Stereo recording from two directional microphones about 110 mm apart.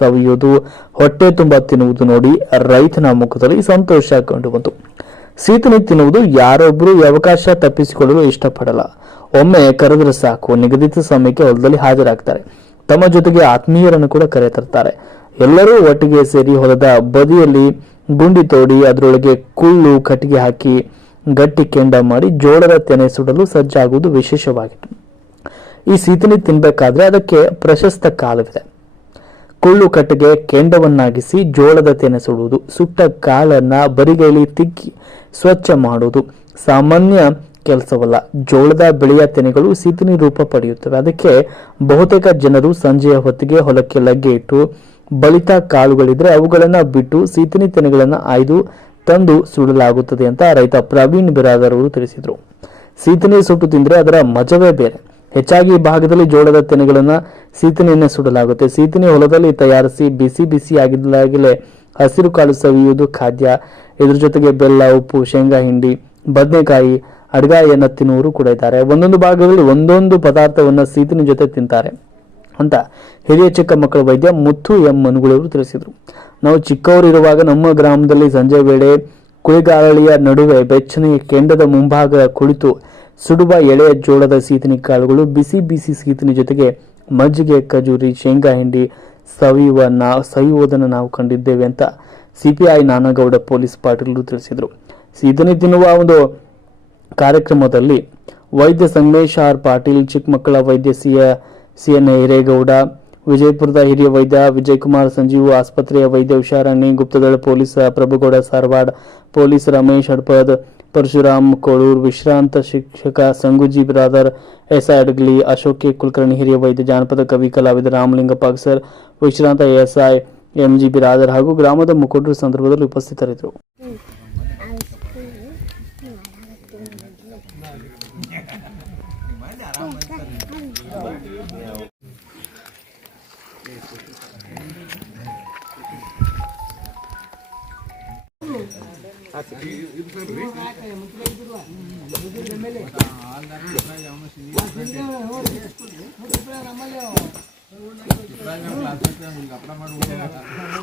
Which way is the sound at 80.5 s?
25° left (ahead or behind).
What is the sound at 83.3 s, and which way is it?
A man's voice, 35° left (ahead or behind).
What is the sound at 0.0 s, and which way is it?
A man's voice, 30° left (ahead or behind).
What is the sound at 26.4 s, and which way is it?
A man's voice, 25° left (ahead or behind).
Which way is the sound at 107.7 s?
40° left (ahead or behind).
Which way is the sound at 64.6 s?
25° left (ahead or behind).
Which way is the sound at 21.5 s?
30° left (ahead or behind).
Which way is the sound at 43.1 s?
25° left (ahead or behind).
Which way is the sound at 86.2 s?
25° left (ahead or behind).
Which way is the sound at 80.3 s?
15° left (ahead or behind).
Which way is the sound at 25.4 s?
30° left (ahead or behind).